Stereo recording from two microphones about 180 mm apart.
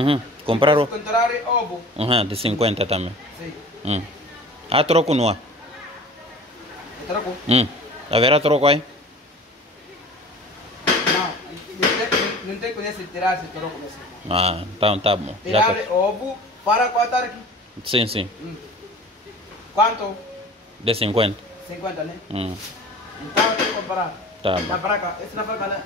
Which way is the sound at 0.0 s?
30° right (ahead or behind).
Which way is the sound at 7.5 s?
35° right (ahead or behind).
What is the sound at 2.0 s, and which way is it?
Speech, 30° right (ahead or behind).